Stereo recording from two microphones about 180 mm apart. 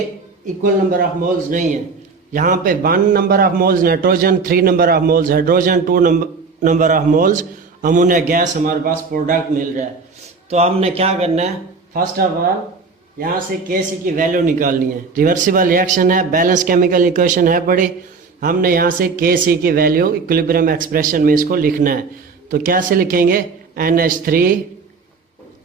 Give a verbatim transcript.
Equal number of moles नहीं है। यहाँ पे one number of moles nitrogen, three number of moles hydrogen, to number of moles ammonia gas हमारे पास product मिल रहा है। तो हमने क्या करना है, फर्स्ट ऑफ ऑल यहाँ से के सी की वैल्यू निकालनी है। रिवर्सिबल रिएक्शन है, बैलेंस केमिकल इक्वेशन है बड़ी, हमने यहाँ से के सी की वैल्यू इक्विलिब्रियम एक्सप्रेशन में इसको लिखना है। तो कैसे लिखेंगे, एन एच थ्री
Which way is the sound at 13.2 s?
50° right (ahead or behind).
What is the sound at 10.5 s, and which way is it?
Speech, 35° right (ahead or behind).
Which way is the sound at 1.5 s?
45° right (ahead or behind).